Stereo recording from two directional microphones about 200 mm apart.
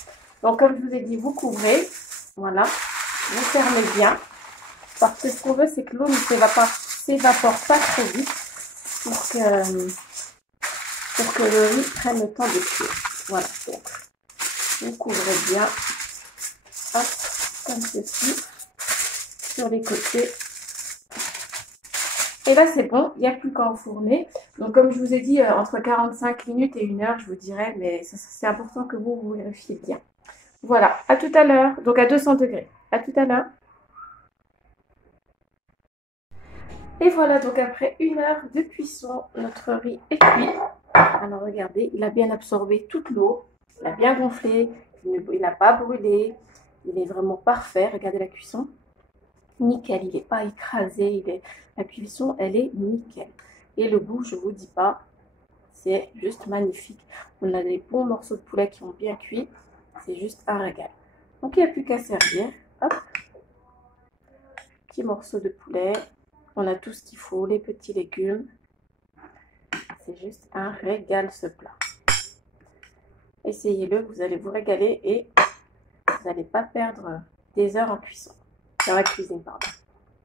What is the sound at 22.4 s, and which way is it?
A woman's voice, 25° left (ahead or behind).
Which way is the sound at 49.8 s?
25° left (ahead or behind).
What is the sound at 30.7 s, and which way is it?
Speech, 10° left (ahead or behind).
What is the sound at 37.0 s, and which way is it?
A woman's voice, 15° left (ahead or behind).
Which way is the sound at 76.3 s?
20° left (ahead or behind).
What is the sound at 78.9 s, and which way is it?
Cutlery, 15° left (ahead or behind).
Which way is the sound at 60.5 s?
20° left (ahead or behind).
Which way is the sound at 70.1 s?
20° left (ahead or behind).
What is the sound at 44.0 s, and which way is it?
A woman's voice, 20° left (ahead or behind).